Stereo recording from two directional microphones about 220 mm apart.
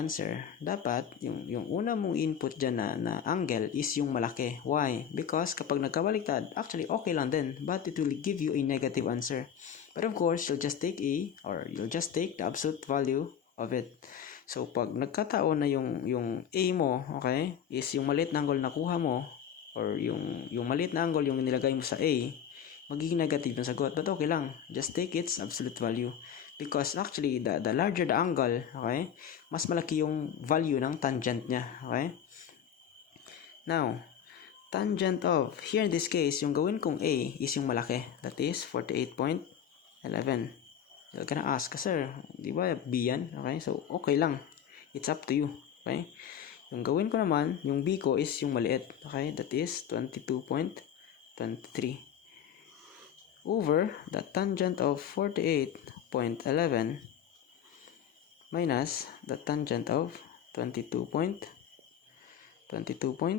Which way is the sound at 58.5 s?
45° left (ahead or behind).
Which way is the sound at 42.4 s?
40° left (ahead or behind).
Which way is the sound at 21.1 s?
40° left (ahead or behind).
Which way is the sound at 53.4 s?
45° left (ahead or behind).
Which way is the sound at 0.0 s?
40° left (ahead or behind).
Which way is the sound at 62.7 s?
45° left (ahead or behind).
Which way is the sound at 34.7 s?
50° left (ahead or behind).